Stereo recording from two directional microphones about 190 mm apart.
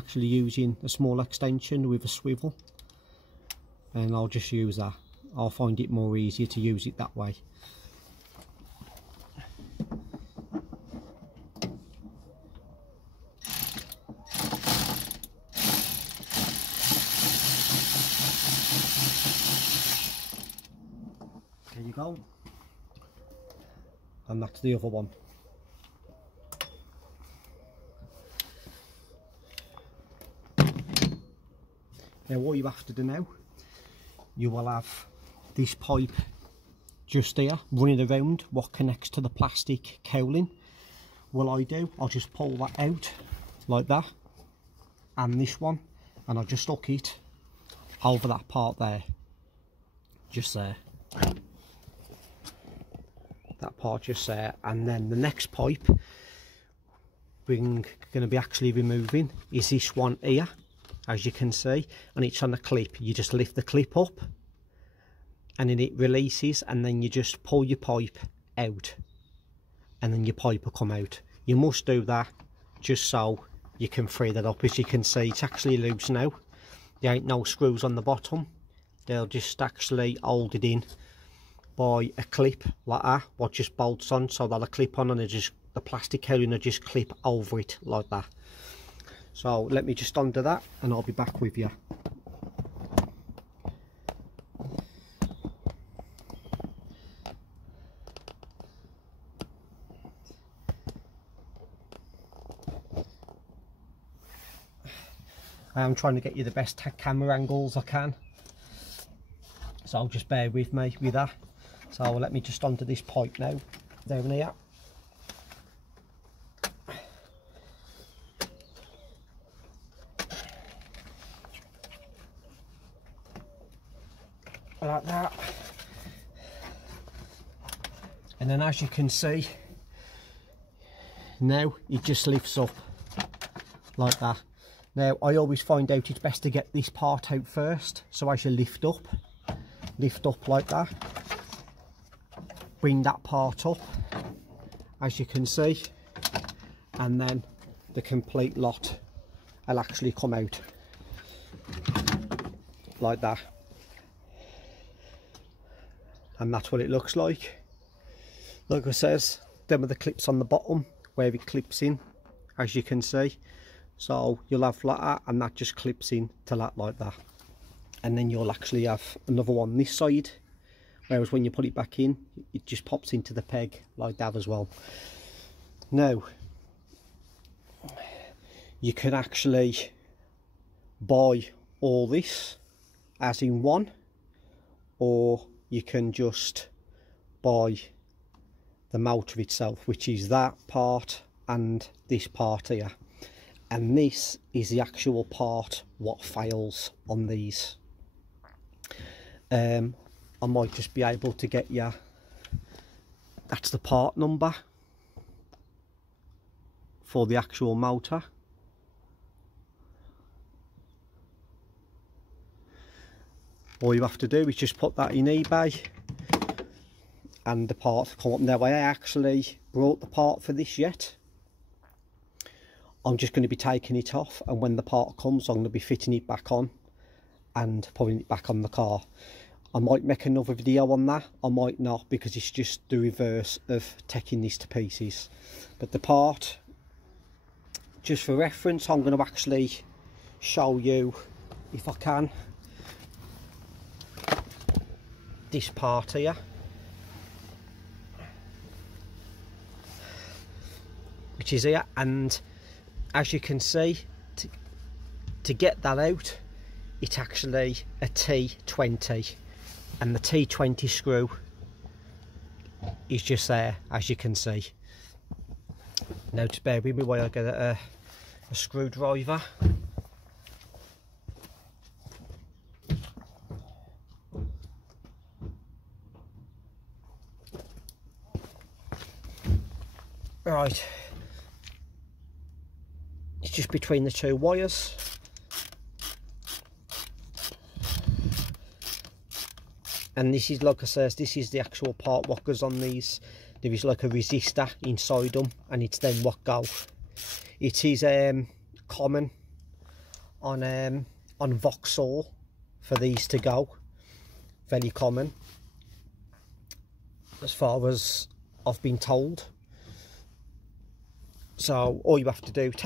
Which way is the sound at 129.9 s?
20° right (ahead or behind).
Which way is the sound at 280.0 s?
10° right (ahead or behind).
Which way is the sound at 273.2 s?
15° left (ahead or behind).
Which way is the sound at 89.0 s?
Centre (ahead or behind).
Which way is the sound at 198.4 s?
5° left (ahead or behind).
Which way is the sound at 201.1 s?
15° left (ahead or behind).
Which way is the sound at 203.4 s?
5° left (ahead or behind).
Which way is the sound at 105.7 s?
20° right (ahead or behind).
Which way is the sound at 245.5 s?
5° left (ahead or behind).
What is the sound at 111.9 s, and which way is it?
Speech, 5° left (ahead or behind).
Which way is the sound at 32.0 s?
40° right (ahead or behind).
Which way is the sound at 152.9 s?
15° right (ahead or behind).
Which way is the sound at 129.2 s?
10° right (ahead or behind).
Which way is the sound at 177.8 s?
15° left (ahead or behind).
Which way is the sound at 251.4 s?
Centre (ahead or behind).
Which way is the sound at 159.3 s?
10° left (ahead or behind).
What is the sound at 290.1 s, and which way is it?
Speech, 10° left (ahead or behind).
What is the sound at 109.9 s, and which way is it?
Speech, 10° left (ahead or behind).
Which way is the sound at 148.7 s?
20° right (ahead or behind).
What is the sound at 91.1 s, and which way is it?
Speech, 50° right (ahead or behind).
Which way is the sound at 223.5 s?
5° left (ahead or behind).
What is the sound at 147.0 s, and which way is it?
Speech, 25° right (ahead or behind).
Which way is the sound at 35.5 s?
25° right (ahead or behind).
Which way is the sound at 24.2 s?
35° right (ahead or behind).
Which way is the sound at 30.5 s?
50° left (ahead or behind).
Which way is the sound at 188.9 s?
5° left (ahead or behind).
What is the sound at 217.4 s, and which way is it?
Speech, 5° left (ahead or behind).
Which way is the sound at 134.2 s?
25° right (ahead or behind).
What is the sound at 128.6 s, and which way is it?
Speech, 15° left (ahead or behind).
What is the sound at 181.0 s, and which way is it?
Speech, 10° left (ahead or behind).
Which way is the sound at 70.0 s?
5° left (ahead or behind).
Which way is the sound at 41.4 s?
25° right (ahead or behind).